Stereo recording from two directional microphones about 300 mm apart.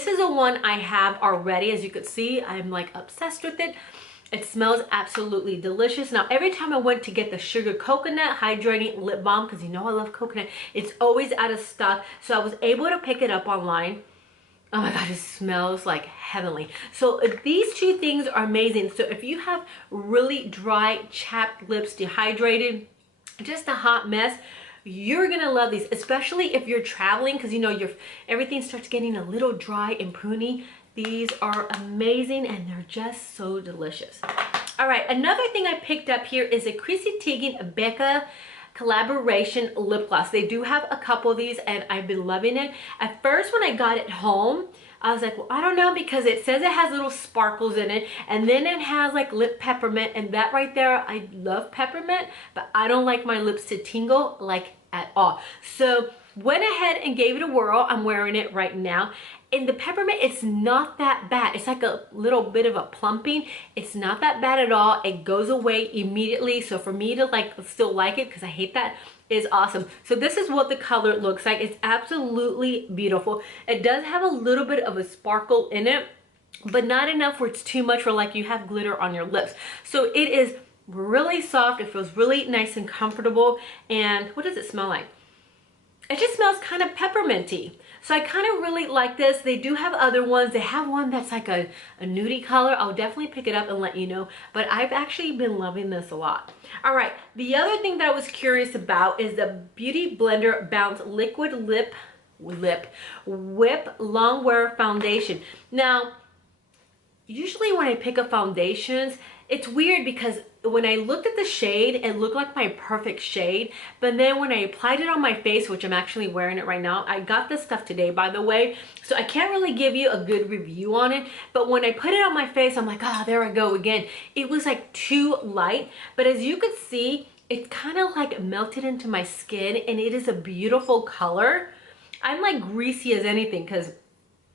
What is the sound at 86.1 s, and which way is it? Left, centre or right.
A woman's voice, centre.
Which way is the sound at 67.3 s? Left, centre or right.
Centre.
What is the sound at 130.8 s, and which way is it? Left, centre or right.
Speech, centre.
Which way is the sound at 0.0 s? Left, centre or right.
Centre.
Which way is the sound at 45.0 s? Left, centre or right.
Centre.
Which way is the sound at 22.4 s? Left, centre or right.
Centre.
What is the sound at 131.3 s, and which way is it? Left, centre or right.
Speech, centre.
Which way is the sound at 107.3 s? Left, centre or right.
Centre.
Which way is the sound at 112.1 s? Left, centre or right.
Centre.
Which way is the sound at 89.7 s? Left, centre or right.
Centre.